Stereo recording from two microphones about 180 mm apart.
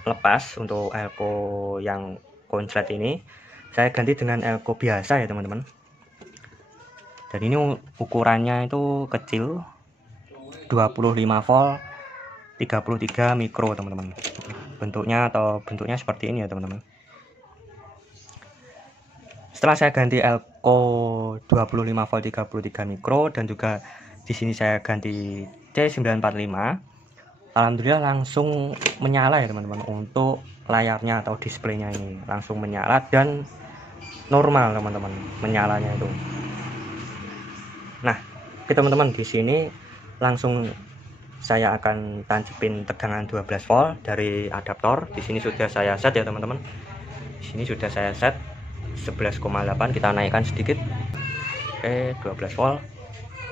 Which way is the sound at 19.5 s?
5° right (ahead or behind).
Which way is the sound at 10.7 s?
20° right (ahead or behind).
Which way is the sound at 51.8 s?
Centre (ahead or behind).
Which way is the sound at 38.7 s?
20° right (ahead or behind).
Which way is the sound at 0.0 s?
Centre (ahead or behind).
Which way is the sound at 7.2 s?
5° right (ahead or behind).